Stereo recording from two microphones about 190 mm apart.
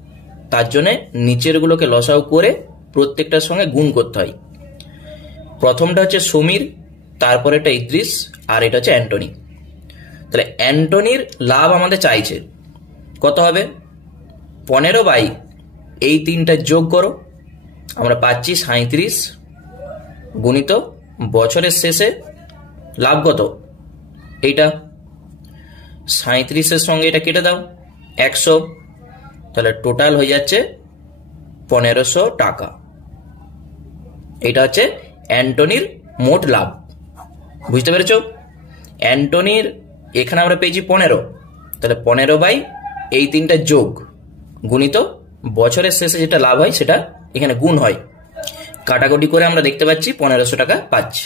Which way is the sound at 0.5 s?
45° left (ahead or behind).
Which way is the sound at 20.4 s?
45° left (ahead or behind).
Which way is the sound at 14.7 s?
50° left (ahead or behind).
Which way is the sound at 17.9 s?
50° left (ahead or behind).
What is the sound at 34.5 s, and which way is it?
Speech, 45° left (ahead or behind).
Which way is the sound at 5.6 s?
45° left (ahead or behind).